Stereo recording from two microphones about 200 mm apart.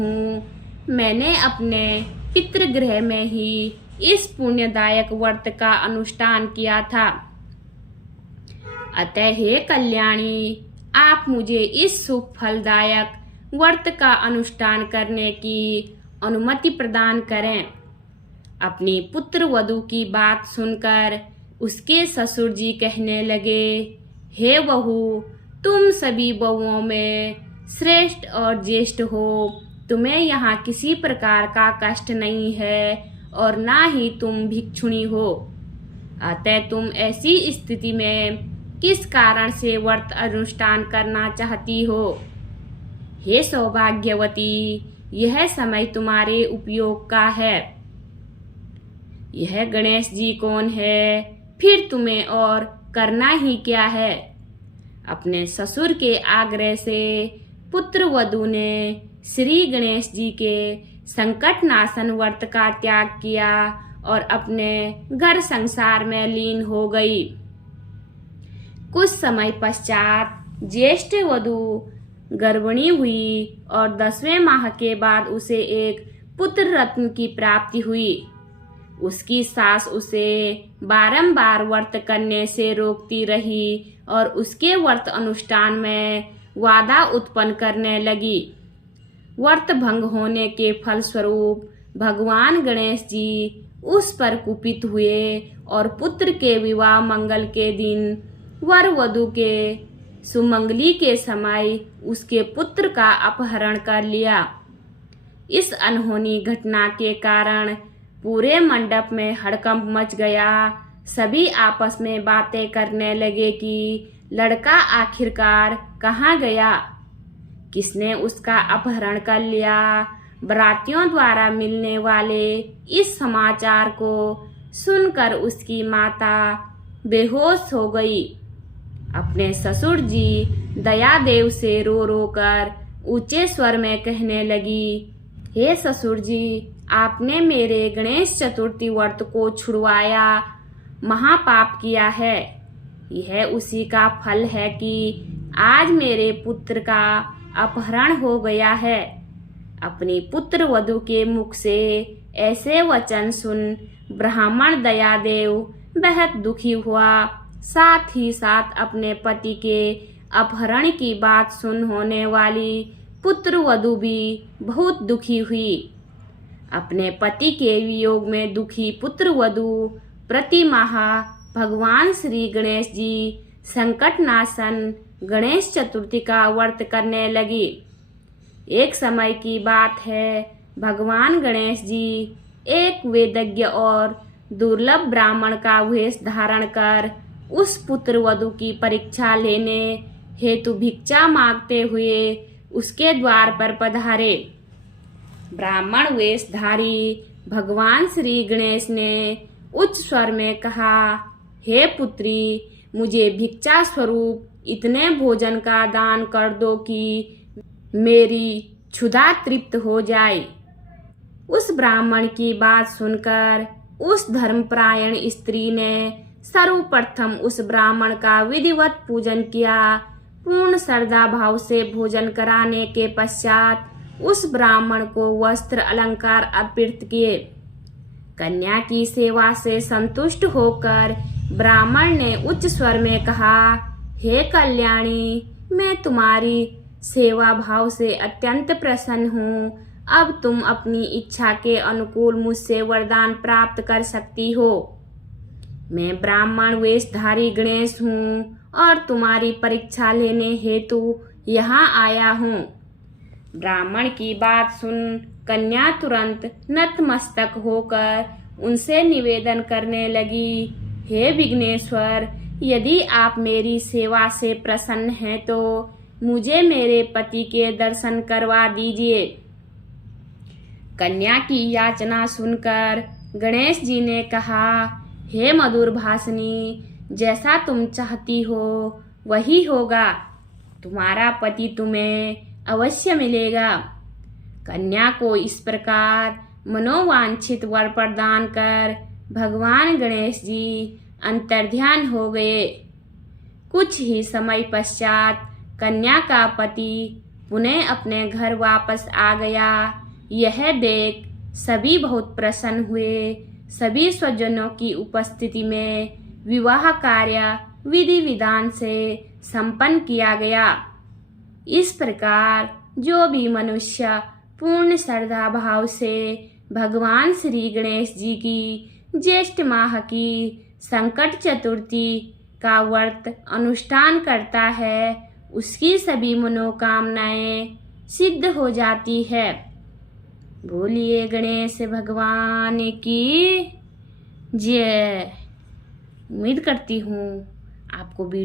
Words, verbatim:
मैंने अपने पितृगृह में ही इस पुण्यदायक व्रत का अनुष्ठान किया था। अतः हे कल्याणी, आप मुझे इस शुभ फलदायक व्रत का अनुष्ठान करने की अनुमति प्रदान करें। अपनी पुत्र वधू की बात सुनकर उसके ससुर जी कहने लगे, हे बहू, तुम सभी बहुओं में श्रेष्ठ और ज्येष्ठ हो। तुम्हें यहाँ किसी प्रकार का कष्ट नहीं है और ना ही तुम भिक्षुणी हो। अतः तुम ऐसी स्थिति में किस कारण से व्रत अनुष्ठान करना चाहती हो? हे सौभाग्यवती, यह समय तुम्हारे उपयोग का है। यह गणेश जी कौन है? फिर तुम्हें और करना ही क्या है? अपने ससुर के आग्रह से पुत्र वधू ने श्री गणेश जी के संकट नाशन व्रत का त्याग किया और अपने घर संसार में लीन हो गई। कुछ समय पश्चात ज्येष्ठ वधू गर्भिणी हुई और दसवें माह के बाद उसे एक पुत्र रत्न की प्राप्ति हुई। उसकी सास उसे बारंबार व्रत करने से रोकती रही और उसके व्रत अनुष्ठान में बाधा उत्पन्न करने लगी। व्रत भंग होने के फलस्वरूप भगवान गणेश जी उस पर कुपित हुए और पुत्र के विवाह मंगल के दिन वर वधू के सुमंगली के समय उसके पुत्र का अपहरण कर लिया। इस अनहोनी घटना के कारण पूरे मंडप में हड़कंप मच गया। सभी आपस में बातें करने लगे कि लड़का आखिरकार कहाँ गया, किसने उसका अपहरण कर लिया। बरातियों द्वारा मिलने वाले इस समाचार को सुनकर उसकी माता बेहोश हो गई। अपने ससुर जी दयादेव से रो रो कर ऊंचे स्वर में कहने लगी, हे ससुर जी, आपने मेरे गणेश चतुर्थी व्रत को छुड़वाया, महापाप किया है। यह उसी का फल है कि आज मेरे पुत्र का अपहरण हो गया है। अपनी पुत्र वधू के मुख से ऐसे वचन सुन ब्राह्मण दयादेव बेहद दुखी हुआ। साथ ही साथ अपने पति के अपहरण की बात सुन होने वाली पुत्र वधू भी बहुत दुखी हुई। अपने पति के वियोग में दुखी पुत्र वधू प्रति माह भगवान श्री गणेश जी संकट नाशन गणेश चतुर्थी का व्रत करने लगी। एक समय की बात है, भगवान गणेश जी एक वेदज्ञ और दुर्लभ ब्राह्मण का वेश धारण कर उस पुत्र वधू की परीक्षा लेने हेतु भिक्षा मांगते हुए उसके द्वार पर पधारे। ब्राह्मण वेशधारी भगवान श्री गणेश ने उच्च स्वर में कहा, हे पुत्री, मुझे भिक्षा स्वरूप इतने भोजन का दान कर दो कि मेरी क्षुधा तृप्त हो जाए। उस ब्राह्मण की बात सुनकर उस धर्मपरायण स्त्री ने सर्वप्रथम उस ब्राह्मण का विधिवत पूजन किया। पूर्ण श्रद्धा भाव से भोजन कराने के पश्चात उस ब्राह्मण को वस्त्र अलंकार अर्पित किए। कन्या की सेवा से संतुष्ट होकर ब्राह्मण ने उच्च स्वर में कहा, हे कल्याणी, मैं तुम्हारी सेवा भाव से अत्यंत प्रसन्न हूँ। अब तुम अपनी इच्छा के अनुकूल मुझसे वरदान प्राप्त कर सकती हो। मैं ब्राह्मण वेशधारी गणेश हूँ और तुम्हारी परीक्षा लेने हेतु यहाँ आया हूँ। ब्राह्मण की बात सुन कन्या तुरंत नतमस्तक होकर उनसे निवेदन करने लगी, हे विघ्नेश्वर, यदि आप मेरी सेवा से प्रसन्न हैं तो मुझे मेरे पति के दर्शन करवा दीजिए। कन्या की याचना सुनकर गणेश जी ने कहा, हे मधुर भाषिनी, जैसा तुम चाहती हो वही होगा। तुम्हारा पति तुम्हें अवश्य मिलेगा। कन्या को इस प्रकार मनोवांछित वर प्रदान कर भगवान गणेश जी अंतर्ध्यान हो गए। कुछ ही समय पश्चात कन्या का पति पुनः अपने घर वापस आ गया। यह देख सभी बहुत प्रसन्न हुए। सभी स्वजनों की उपस्थिति में विवाह कार्य विधि विधान से संपन्न किया गया। इस प्रकार जो भी मनुष्य पूर्ण श्रद्धा भाव से भगवान श्री गणेश जी की ज्येष्ठ माह की संकट चतुर्थी का व्रत अनुष्ठान करता है, उसकी सभी मनोकामनाएं सिद्ध हो जाती है। बोलिए गणेश भगवान की जय। उम्मीद करती हूँ आपको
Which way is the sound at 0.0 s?
15° right (ahead or behind).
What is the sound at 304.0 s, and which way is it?
A woman's voice, 10° right (ahead or behind).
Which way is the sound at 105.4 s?
10° right (ahead or behind).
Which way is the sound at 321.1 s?
10° right (ahead or behind).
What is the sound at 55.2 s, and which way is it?
A woman's voice, 10° right (ahead or behind).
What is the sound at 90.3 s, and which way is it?
Speech, 10° right (ahead or behind).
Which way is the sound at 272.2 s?
5° right (ahead or behind).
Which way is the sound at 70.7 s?
45° right (ahead or behind).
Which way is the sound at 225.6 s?
10° right (ahead or behind).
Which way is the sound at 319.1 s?
10° right (ahead or behind).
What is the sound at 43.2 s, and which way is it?
A woman's voice, 10° right (ahead or behind).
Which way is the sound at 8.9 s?
10° right (ahead or behind).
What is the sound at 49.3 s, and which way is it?
A woman's voice, 10° right (ahead or behind).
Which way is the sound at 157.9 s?
10° right (ahead or behind).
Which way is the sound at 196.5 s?
10° right (ahead or behind).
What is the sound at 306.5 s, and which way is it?
A woman's voice, 10° right (ahead or behind).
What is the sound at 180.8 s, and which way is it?
A woman's voice, 10° right (ahead or behind).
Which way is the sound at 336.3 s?
5° right (ahead or behind).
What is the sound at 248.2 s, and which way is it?
A woman's voice, 15° right (ahead or behind).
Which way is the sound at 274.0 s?
5° right (ahead or behind).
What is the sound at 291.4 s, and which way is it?
A woman's voice, 10° right (ahead or behind).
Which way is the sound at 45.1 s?
10° right (ahead or behind).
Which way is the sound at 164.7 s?
10° right (ahead or behind).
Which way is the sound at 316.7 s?
10° right (ahead or behind).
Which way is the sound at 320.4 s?
10° right (ahead or behind).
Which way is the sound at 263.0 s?
10° right (ahead or behind).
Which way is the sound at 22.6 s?
10° right (ahead or behind).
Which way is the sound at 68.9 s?
10° right (ahead or behind).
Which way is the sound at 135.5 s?
10° right (ahead or behind).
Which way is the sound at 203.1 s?
10° right (ahead or behind).